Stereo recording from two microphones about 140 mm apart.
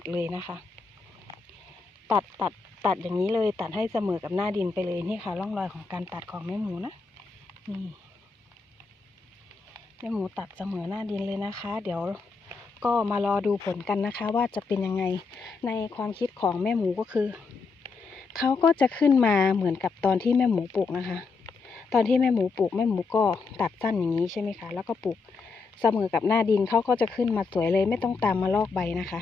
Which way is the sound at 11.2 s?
20° right (ahead or behind).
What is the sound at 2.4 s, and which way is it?
Speech, 15° right (ahead or behind).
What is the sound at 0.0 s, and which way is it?
Speech, 15° right (ahead or behind).